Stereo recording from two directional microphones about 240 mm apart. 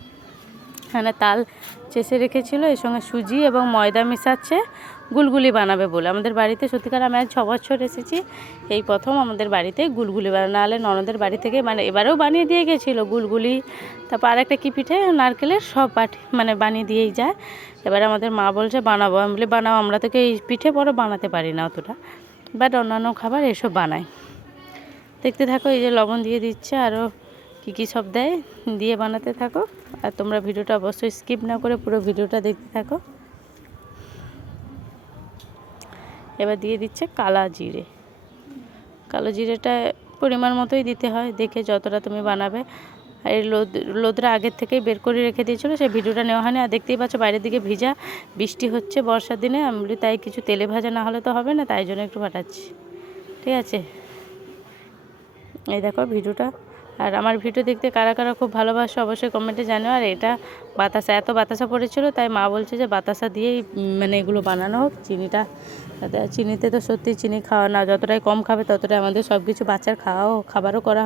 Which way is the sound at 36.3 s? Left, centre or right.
Centre.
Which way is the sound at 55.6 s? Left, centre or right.
Centre.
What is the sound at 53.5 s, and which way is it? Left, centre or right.
Speech, centre.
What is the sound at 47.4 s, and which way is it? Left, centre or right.
Speech, centre.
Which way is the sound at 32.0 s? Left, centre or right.
Right.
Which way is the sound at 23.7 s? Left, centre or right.
Centre.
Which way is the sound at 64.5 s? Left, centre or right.
Centre.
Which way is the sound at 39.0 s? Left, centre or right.
Centre.